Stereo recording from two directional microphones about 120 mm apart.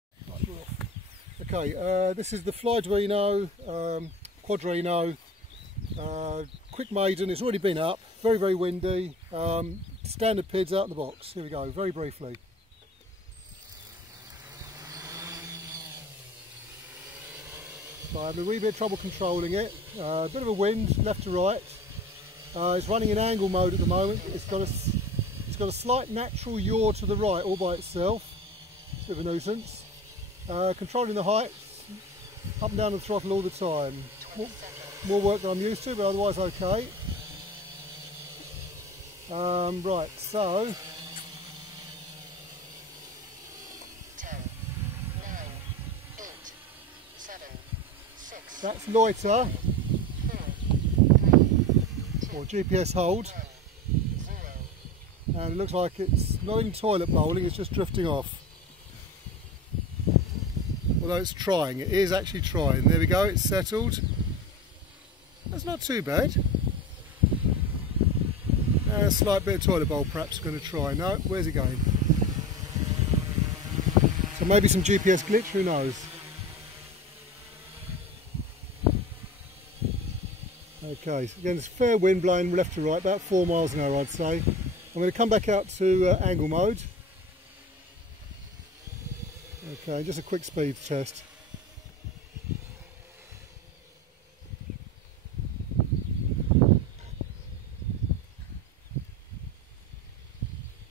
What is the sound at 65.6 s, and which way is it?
Speech, 35° right (ahead or behind).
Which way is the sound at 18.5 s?
85° right.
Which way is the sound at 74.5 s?
70° right (ahead or behind).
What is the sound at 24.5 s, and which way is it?
Speech, 75° right (ahead or behind).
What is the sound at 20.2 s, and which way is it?
Speech, 60° right (ahead or behind).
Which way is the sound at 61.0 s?
35° right (ahead or behind).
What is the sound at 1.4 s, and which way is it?
Speech, 85° right.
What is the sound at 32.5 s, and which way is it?
Speech, 60° right (ahead or behind).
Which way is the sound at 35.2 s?
65° right (ahead or behind).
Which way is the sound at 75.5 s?
75° right (ahead or behind).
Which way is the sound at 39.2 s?
55° right (ahead or behind).